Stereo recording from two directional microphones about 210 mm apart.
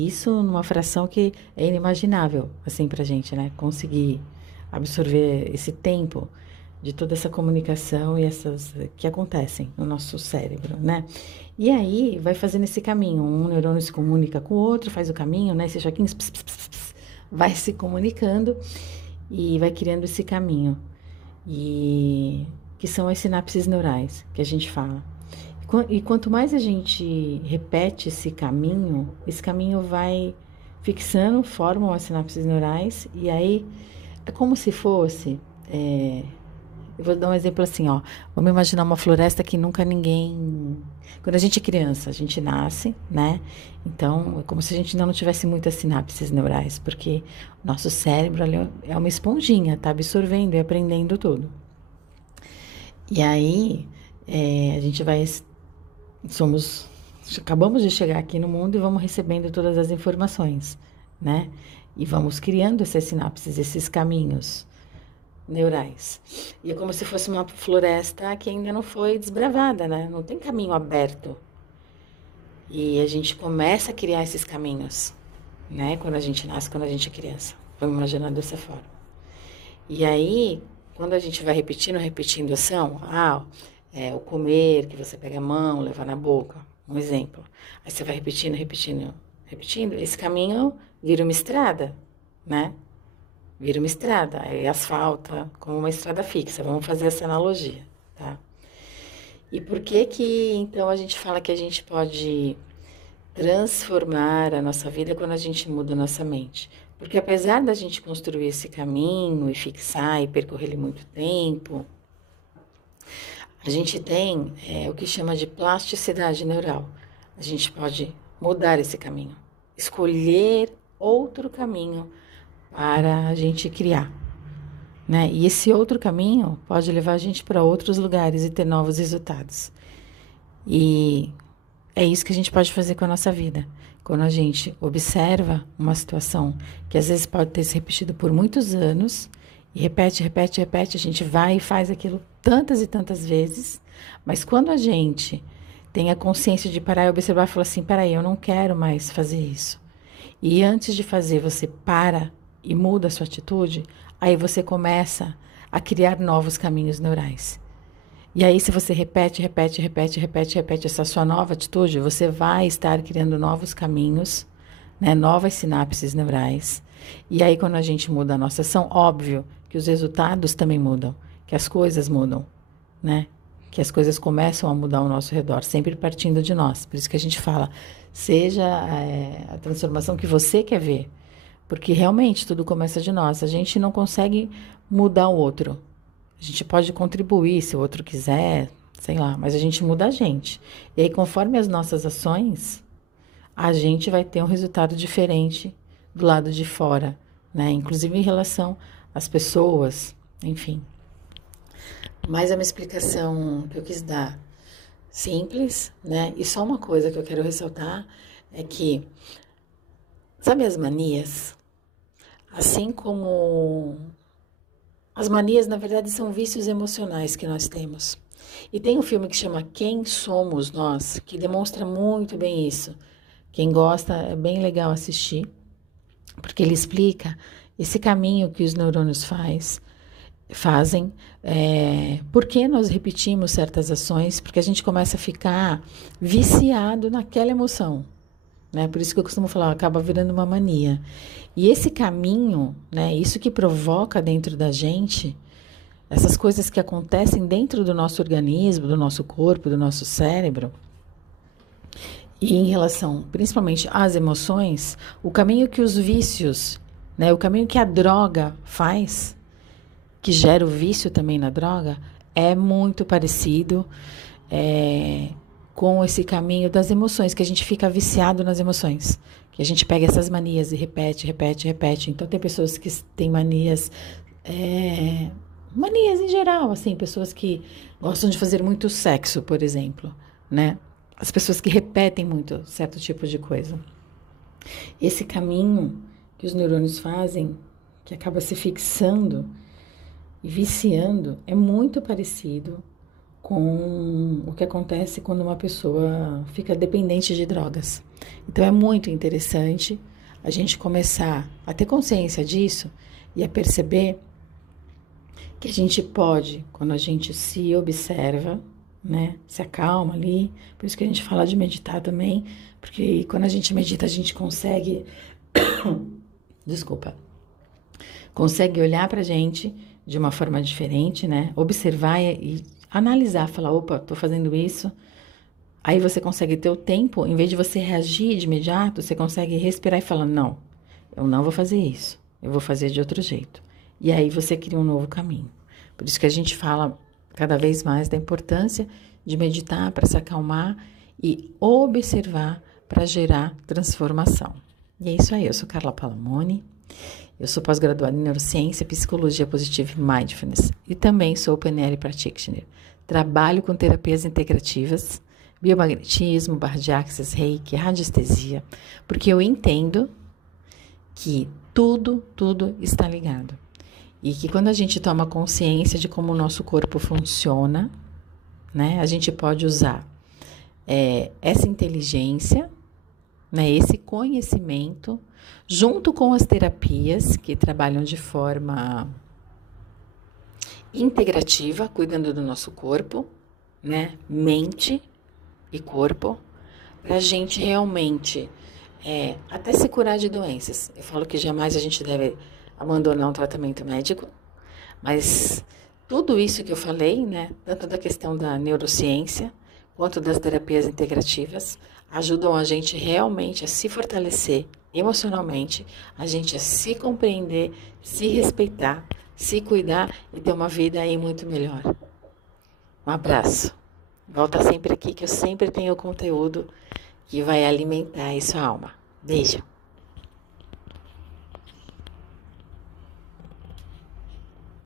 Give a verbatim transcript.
Isso numa fração que é inimaginável, assim, pra gente, né? Conseguir absorver esse tempo de toda essa comunicação e essas que acontecem no nosso cérebro, né? E aí, vai fazendo esse caminho. Um neurônio se comunica com o outro, faz o caminho, né? Esse choquinho pss, pss, pss, pss, vai se comunicando e vai criando esse caminho. E que são as sinapses neurais que a gente fala. E quanto mais a gente repete esse caminho, esse caminho vai fixando, formam as sinapses neurais, e aí é como se fosse, é, eu vou dar um exemplo assim, ó, vamos imaginar uma floresta que nunca ninguém, quando a gente é criança, a gente nasce, né, então é como se a gente ainda não tivesse muitas sinapses neurais, porque o nosso cérebro ali é uma esponjinha, tá absorvendo e aprendendo tudo. E aí, é, a gente vai... Somos, acabamos de chegar aqui no mundo e vamos recebendo todas as informações, né? E vamos criando essas sinapses, esses caminhos neurais. E é como se fosse uma floresta que ainda não foi desbravada, né? Não tem caminho aberto. E a gente começa a criar esses caminhos, né? Quando a gente nasce, quando a gente é criança. Vamos imaginar dessa forma. E aí, quando a gente vai repetindo, repetindo ação, ah... É, o comer, que você pega a mão, leva na boca, um exemplo. Aí você vai repetindo, repetindo, repetindo. Esse caminho vira uma estrada, né? Vira uma estrada, aí asfalta como uma estrada fixa. Vamos fazer essa analogia, tá? E por que que, então, a gente fala que a gente pode transformar a nossa vida quando a gente muda a nossa mente? Porque apesar da gente construir esse caminho e fixar e percorrer ele muito tempo... A gente tem é, o que chama de plasticidade neural. A gente pode mudar esse caminho, escolher outro caminho para a gente criar, né? E esse outro caminho pode levar a gente para outros lugares e ter novos resultados. E é isso que a gente pode fazer com a nossa vida. Quando a gente observa uma situação que às vezes pode ter se repetido por muitos anos, e repete, repete, repete, a gente vai e faz aquilo tantas e tantas vezes, mas quando a gente tem a consciência de parar e observar e falar assim, peraí, eu não quero mais fazer isso. E antes de fazer, você para e muda a sua atitude, aí você começa a criar novos caminhos neurais. E aí, se você repete, repete, repete, repete, repete essa sua nova atitude, você vai estar criando novos caminhos, né, novas sinapses neurais. E aí, quando a gente muda a nossa ação, óbvio que os resultados também mudam, que as coisas mudam, né? Que as coisas começam a mudar ao nosso redor, sempre partindo de nós. Por isso que a gente fala, seja é, a transformação que você quer ver, porque realmente tudo começa de nós. A gente não consegue mudar o outro. A gente pode contribuir se o outro quiser, sei lá, mas a gente muda a gente. E aí, conforme as nossas ações, a gente vai ter um resultado diferente do lado de fora, né? Inclusive em relação às pessoas, enfim. Mas é uma explicação que eu quis dar simples, né? E só uma coisa que eu quero ressaltar é que, sabe as manias? Assim como As manias, na verdade, são vícios emocionais que nós temos. E tem um filme que chama Quem Somos Nós, que demonstra muito bem isso. Quem gosta, é bem legal assistir, porque ele explica esse caminho que os neurônios faz, fazem, é, por que nós repetimos certas ações, porque a gente começa a ficar viciado naquela emoção. Né? Por isso que eu costumo falar, acaba virando uma mania. E esse caminho, né, isso que provoca dentro da gente, essas coisas que acontecem dentro do nosso organismo, do nosso corpo, do nosso cérebro, e em relação principalmente às emoções, o caminho que os vícios, né, o caminho que a droga faz, que gera o vício também na droga, é muito parecido é, com esse caminho das emoções, que a gente fica viciado nas emoções, que a gente pega essas manias e repete, repete, repete. Então tem pessoas que têm manias, é, manias em geral, assim, pessoas que gostam de fazer muito sexo, por exemplo, né? As pessoas que repetem muito certo tipo de coisa. Esse caminho que os neurônios fazem, que acaba se fixando e viciando, é muito parecido com o que acontece quando uma pessoa fica dependente de drogas. Então é muito interessante a gente começar a ter consciência disso e a perceber que a gente pode, quando a gente se observa, né, se acalma ali, por isso que a gente fala de meditar também, porque quando a gente medita a gente consegue, desculpa, consegue olhar pra gente de uma forma diferente, né, observar e, e analisar, falar, opa, tô fazendo isso, aí você consegue ter o tempo, em vez de você reagir de imediato, você consegue respirar e falar, não, eu não vou fazer isso, eu vou fazer de outro jeito, e aí você cria um novo caminho. Por isso que a gente fala cada vez mais da importância de meditar para se acalmar e observar para gerar transformação. E é isso aí, eu sou Carla Palamone, eu sou pós-graduada em Neurociência, Psicologia Positiva e Mindfulness e também sou P N L Practitioner. Trabalho com terapias integrativas, biomagnetismo, barra de axis, reiki, radiestesia, porque eu entendo que tudo, tudo está ligado. E que quando a gente toma consciência de como o nosso corpo funciona, né, a gente pode usar é, essa inteligência, né, esse conhecimento, junto com as terapias que trabalham de forma integrativa, cuidando do nosso corpo, né, mente e corpo, para a gente realmente é, até se curar de doenças. Eu falo que jamais a gente deve abandonar um tratamento médico, mas tudo isso que eu falei, né, tanto da questão da neurociência, quanto das terapias integrativas, ajudam a gente realmente a se fortalecer emocionalmente, a gente a se compreender, se respeitar, se cuidar e ter uma vida aí muito melhor. Um abraço. Volta sempre aqui que eu sempre tenho conteúdo que vai alimentar aí sua alma. Beijo.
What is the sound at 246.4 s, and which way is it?
A woman's voice, 40° right (ahead or behind).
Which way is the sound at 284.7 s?
40° right (ahead or behind).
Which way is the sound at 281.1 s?
45° right (ahead or behind).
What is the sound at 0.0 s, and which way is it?
A woman's voice, 35° right (ahead or behind).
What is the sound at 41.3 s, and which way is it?
Speech, 45° right (ahead or behind).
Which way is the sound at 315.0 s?
30° right (ahead or behind).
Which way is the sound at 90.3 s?
45° right (ahead or behind).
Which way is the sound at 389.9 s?
40° right (ahead or behind).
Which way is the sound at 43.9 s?
45° right (ahead or behind).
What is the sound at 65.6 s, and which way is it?
Speech, 45° right (ahead or behind).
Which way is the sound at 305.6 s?
40° right (ahead or behind).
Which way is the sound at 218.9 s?
35° right (ahead or behind).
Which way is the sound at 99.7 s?
40° right (ahead or behind).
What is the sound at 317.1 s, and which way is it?
Speech, 40° right (ahead or behind).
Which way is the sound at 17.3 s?
40° right (ahead or behind).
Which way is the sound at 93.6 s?
45° right (ahead or behind).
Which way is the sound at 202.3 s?
35° right (ahead or behind).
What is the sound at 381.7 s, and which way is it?
A woman's voice, 45° right (ahead or behind).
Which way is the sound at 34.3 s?
30° right (ahead or behind).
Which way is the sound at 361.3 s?
35° right (ahead or behind).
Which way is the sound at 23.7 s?
45° right (ahead or behind).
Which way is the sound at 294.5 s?
40° right (ahead or behind).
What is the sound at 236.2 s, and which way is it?
A woman's voice, 35° right (ahead or behind).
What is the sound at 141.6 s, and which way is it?
A woman's voice, 40° right (ahead or behind).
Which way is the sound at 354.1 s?
45° right (ahead or behind).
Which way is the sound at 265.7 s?
35° right (ahead or behind).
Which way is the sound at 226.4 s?
35° right (ahead or behind).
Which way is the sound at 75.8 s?
45° right (ahead or behind).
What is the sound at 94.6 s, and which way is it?
Speech, 45° right (ahead or behind).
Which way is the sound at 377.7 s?
45° right (ahead or behind).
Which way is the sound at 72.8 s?
45° right (ahead or behind).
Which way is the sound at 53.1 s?
45° right (ahead or behind).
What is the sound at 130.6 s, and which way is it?
A woman's voice, 50° right (ahead or behind).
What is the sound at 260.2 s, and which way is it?
A woman's voice, 40° right (ahead or behind).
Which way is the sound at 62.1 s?
40° right (ahead or behind).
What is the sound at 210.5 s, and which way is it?
Speech, 40° right (ahead or behind).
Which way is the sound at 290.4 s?
40° right (ahead or behind).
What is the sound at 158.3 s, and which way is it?
A woman's voice, 50° right (ahead or behind).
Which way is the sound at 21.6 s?
45° right (ahead or behind).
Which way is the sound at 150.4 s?
45° right (ahead or behind).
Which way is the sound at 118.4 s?
45° right (ahead or behind).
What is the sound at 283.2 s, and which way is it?
Speech, 35° right (ahead or behind).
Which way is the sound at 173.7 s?
45° right (ahead or behind).